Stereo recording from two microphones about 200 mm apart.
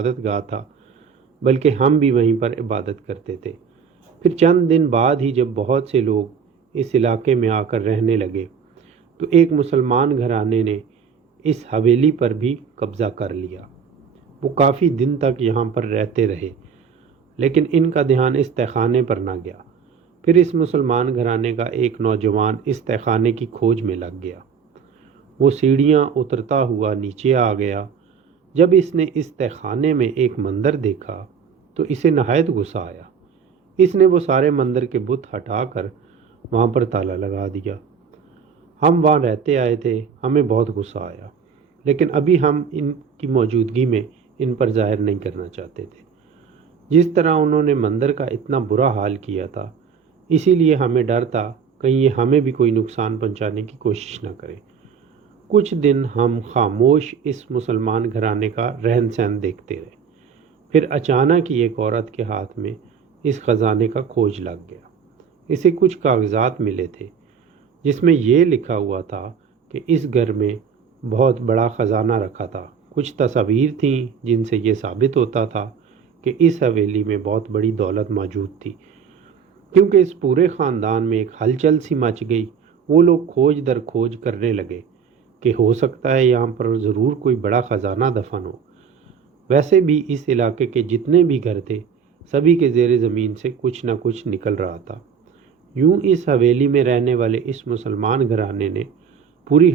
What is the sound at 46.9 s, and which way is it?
Speech, 35° right (ahead or behind).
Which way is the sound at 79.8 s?
35° right (ahead or behind).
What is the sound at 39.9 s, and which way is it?
Speech, 35° right (ahead or behind).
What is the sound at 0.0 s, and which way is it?
Speech, 35° right (ahead or behind).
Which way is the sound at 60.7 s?
35° right (ahead or behind).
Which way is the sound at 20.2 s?
35° right (ahead or behind).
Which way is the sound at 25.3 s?
35° right (ahead or behind).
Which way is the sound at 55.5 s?
35° right (ahead or behind).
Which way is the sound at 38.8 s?
35° right (ahead or behind).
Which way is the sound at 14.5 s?
30° right (ahead or behind).